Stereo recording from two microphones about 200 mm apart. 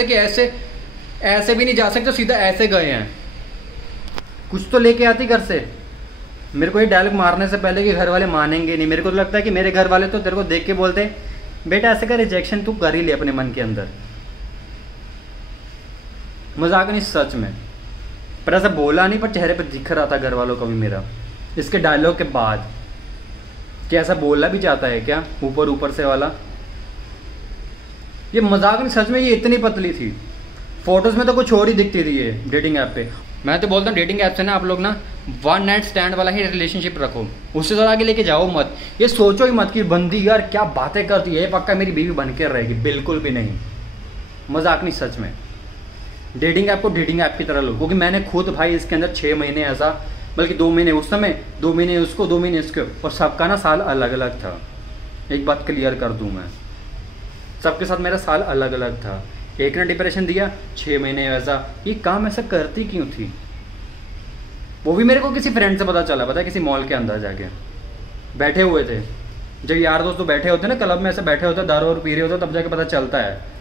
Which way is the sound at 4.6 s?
10° right (ahead or behind).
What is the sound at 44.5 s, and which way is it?
A man's voice, 15° right (ahead or behind).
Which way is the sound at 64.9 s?
20° right (ahead or behind).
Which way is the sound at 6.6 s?
10° right (ahead or behind).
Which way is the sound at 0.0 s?
10° right (ahead or behind).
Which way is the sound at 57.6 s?
20° right (ahead or behind).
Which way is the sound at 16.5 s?
15° right (ahead or behind).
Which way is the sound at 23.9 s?
15° right (ahead or behind).